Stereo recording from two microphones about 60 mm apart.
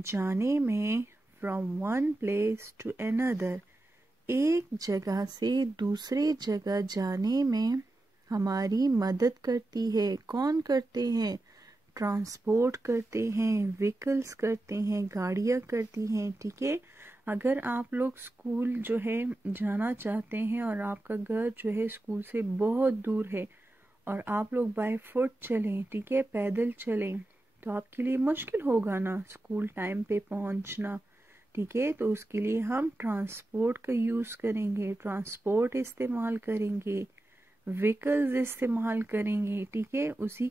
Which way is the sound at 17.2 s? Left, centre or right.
Right.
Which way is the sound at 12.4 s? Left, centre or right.
Right.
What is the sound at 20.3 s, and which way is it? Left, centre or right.
Speech, right.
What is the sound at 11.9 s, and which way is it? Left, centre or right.
Speech, right.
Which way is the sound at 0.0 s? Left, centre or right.
Right.